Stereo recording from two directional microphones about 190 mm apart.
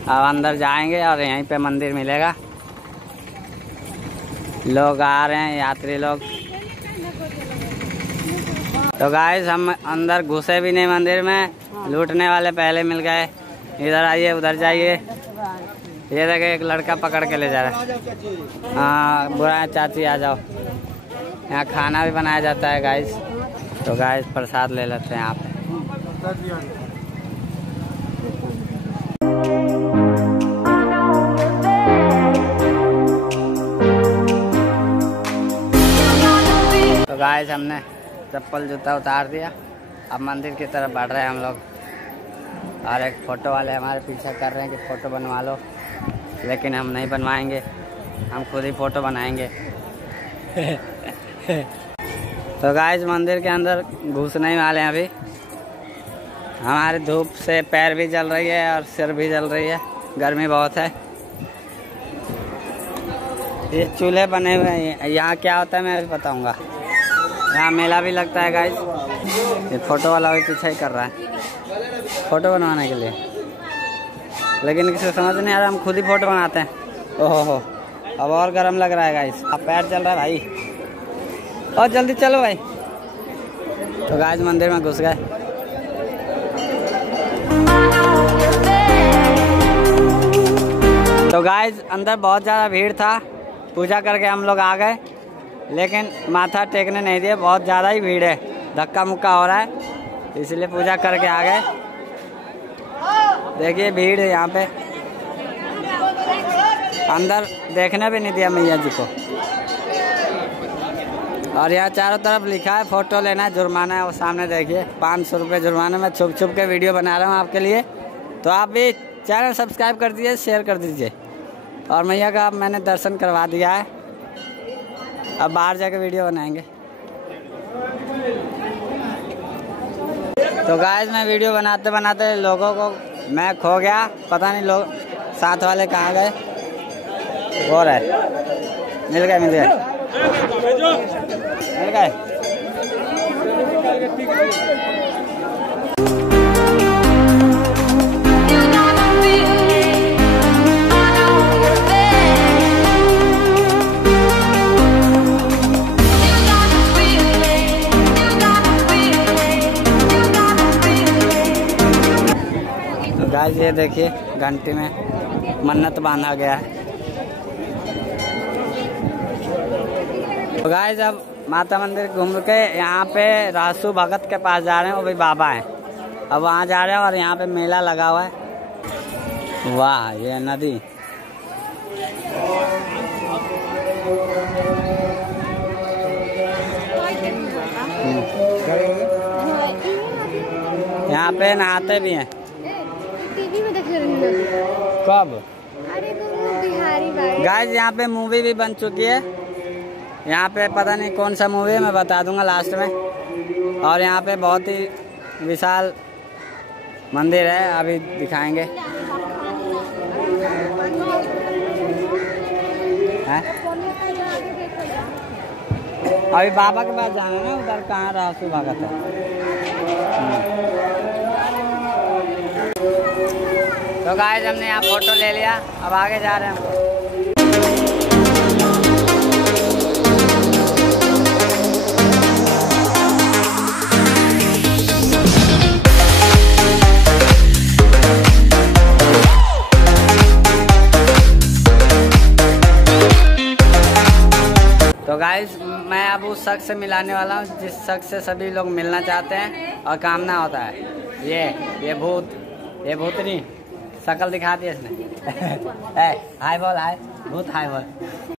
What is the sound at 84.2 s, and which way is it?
Speech, 25° left (ahead or behind).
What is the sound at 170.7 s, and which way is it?
Speech, 35° left (ahead or behind).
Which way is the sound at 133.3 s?
15° left (ahead or behind).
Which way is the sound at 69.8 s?
20° left (ahead or behind).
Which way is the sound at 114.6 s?
20° left (ahead or behind).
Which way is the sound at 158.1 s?
Centre (ahead or behind).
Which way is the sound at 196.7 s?
45° left (ahead or behind).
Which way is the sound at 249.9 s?
5° left (ahead or behind).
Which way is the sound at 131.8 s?
20° left (ahead or behind).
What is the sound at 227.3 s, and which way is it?
Music, centre (ahead or behind).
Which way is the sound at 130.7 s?
20° left (ahead or behind).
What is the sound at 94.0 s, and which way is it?
Speech, 10° left (ahead or behind).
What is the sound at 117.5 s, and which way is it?
A man's voice, 40° left (ahead or behind).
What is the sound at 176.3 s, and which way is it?
Speech, 25° left (ahead or behind).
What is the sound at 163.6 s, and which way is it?
Speech, 35° left (ahead or behind).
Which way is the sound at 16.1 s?
5° right (ahead or behind).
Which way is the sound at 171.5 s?
15° left (ahead or behind).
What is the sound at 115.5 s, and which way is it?
Speech, 35° left (ahead or behind).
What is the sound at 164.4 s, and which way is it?
Speech, 20° left (ahead or behind).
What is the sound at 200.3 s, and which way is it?
A man's voice, 10° left (ahead or behind).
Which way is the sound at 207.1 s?
20° left (ahead or behind).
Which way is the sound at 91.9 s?
10° left (ahead or behind).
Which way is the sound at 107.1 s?
25° left (ahead or behind).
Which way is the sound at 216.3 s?
15° right (ahead or behind).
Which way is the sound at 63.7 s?
5° left (ahead or behind).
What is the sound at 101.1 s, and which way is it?
Speech, 10° left (ahead or behind).